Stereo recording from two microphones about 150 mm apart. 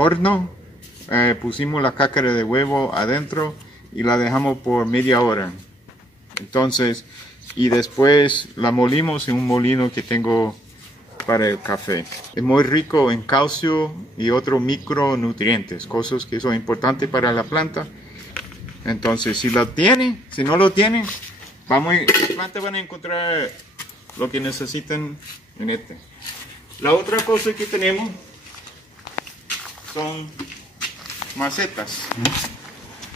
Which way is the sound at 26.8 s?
10° left (ahead or behind).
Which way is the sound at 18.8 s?
30° left (ahead or behind).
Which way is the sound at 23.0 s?
40° left (ahead or behind).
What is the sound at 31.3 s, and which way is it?
Speech, 15° left (ahead or behind).